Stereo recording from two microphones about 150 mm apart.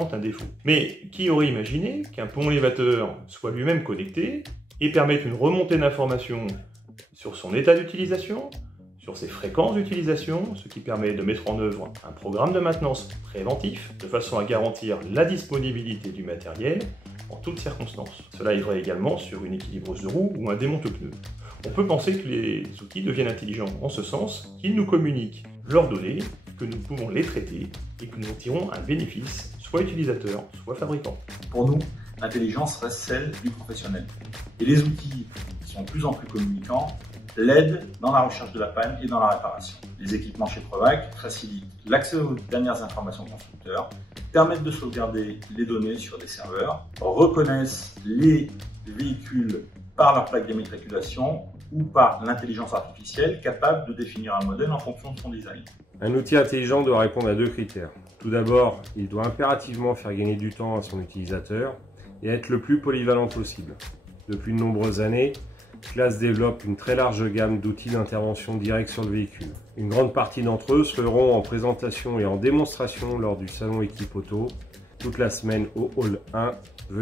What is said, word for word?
un défaut. Mais qui aurait imaginé qu'un pont élévateur soit lui-même connecté et permette une remontée d'informations sur son état d'utilisation, sur ses fréquences d'utilisation, ce qui permet de mettre en œuvre un programme de maintenance préventif de façon à garantir la disponibilité du matériel en toutes circonstances. Cela est vrai également sur une équilibreuse de roue ou un démonte-pneus. On peut penser que les outils deviennent intelligents en ce sens qu'ils nous communiquent leurs données, que nous pouvons les traiter et que nous en tirons un bénéfice, soit utilisateur, soit fabricant. Pour nous, l'intelligence reste celle du professionnel. Et les outils qui sont de plus en plus communicants l'aident dans la recherche de la panne et dans la réparation. Les équipements chez Provac facilitent l'accès aux dernières informations constructeurs, permettent de sauvegarder les données sur des serveurs, reconnaissent les véhicules par leur plaque d'immatriculation ou par l'intelligence artificielle capable de définir un modèle en fonction de son design. Un outil intelligent doit répondre à deux critères. Tout d'abord, il doit impérativement faire gagner du temps à son utilisateur et être le plus polyvalent possible. Depuis de nombreuses années, Claas développe une très large gamme d'outils d'intervention directe sur le véhicule. Une grande partie d'entre eux seront en présentation et en démonstration lors du salon Équipe Auto, toute la semaine au Hall un.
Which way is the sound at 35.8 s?
5° left (ahead or behind).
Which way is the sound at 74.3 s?
25° left (ahead or behind).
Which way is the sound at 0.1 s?
10° right (ahead or behind).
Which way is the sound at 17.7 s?
10° right (ahead or behind).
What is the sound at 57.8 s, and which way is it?
Speech, 15° left (ahead or behind).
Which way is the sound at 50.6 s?
Centre (ahead or behind).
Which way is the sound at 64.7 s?
15° left (ahead or behind).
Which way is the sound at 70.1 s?
15° left (ahead or behind).